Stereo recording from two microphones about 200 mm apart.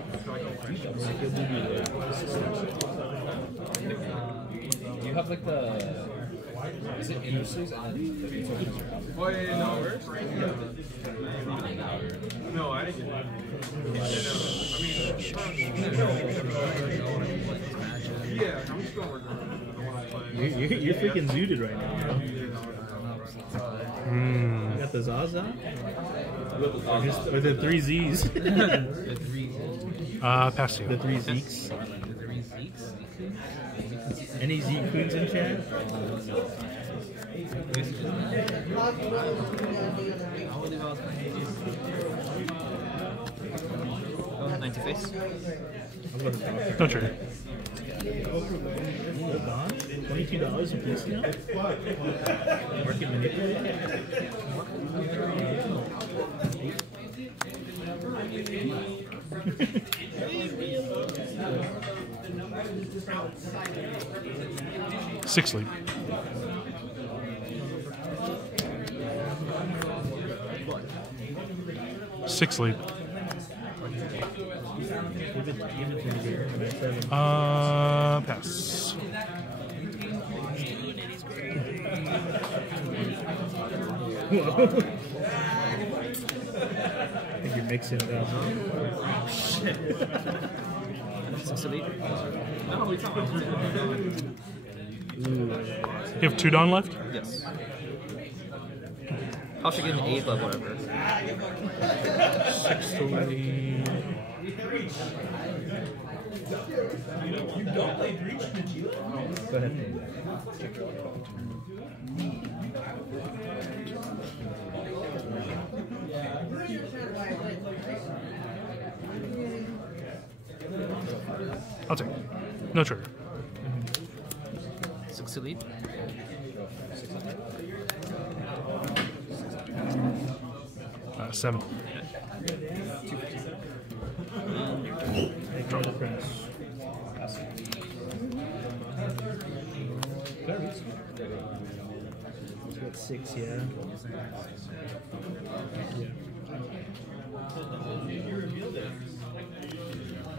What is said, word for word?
Do you have like the? Is it inner sleeves and then oh yeah, yeah, no, first? Yeah. No, I didn't get that. Yeah, no, I mean, yeah, I'm just gonna work on it. You're, you're, you're freaking zooted right now, bro. Mm. You got the Zaza? Or, just, or the three Z's? The three Z's. Uh, pass you. The three Zeeks. The three Zeeks? Any Zeke queens in chat? ninety face. Don't trigger. twenty-two dollars a piece now? Market manipulated? Six lead. Six lead. Uh, pass. I think you're mixing it up. Oh, shit. You have two Dawn left? Yes. I should get an eight, but whatever. Six to eight. You don't play Breach, did you? Go ahead. I'll take it. No trigger. Mm-hmm. Six to lead. Uh, seven. Draw the press. Got six, yeah. Yeah.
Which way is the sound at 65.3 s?
Centre (ahead or behind).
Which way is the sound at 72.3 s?
Centre (ahead or behind).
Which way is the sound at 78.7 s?
20° left (ahead or behind).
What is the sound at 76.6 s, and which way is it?
Mantra, 5° left (ahead or behind).